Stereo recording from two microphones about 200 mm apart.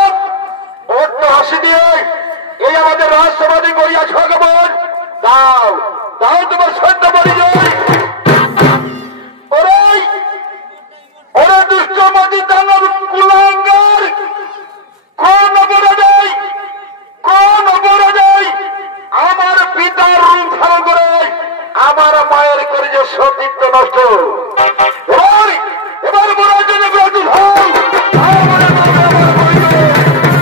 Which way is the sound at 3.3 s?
20° right (ahead or behind).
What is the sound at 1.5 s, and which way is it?
A man's voice, 25° right (ahead or behind).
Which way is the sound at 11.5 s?
20° right (ahead or behind).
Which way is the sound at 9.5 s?
25° right (ahead or behind).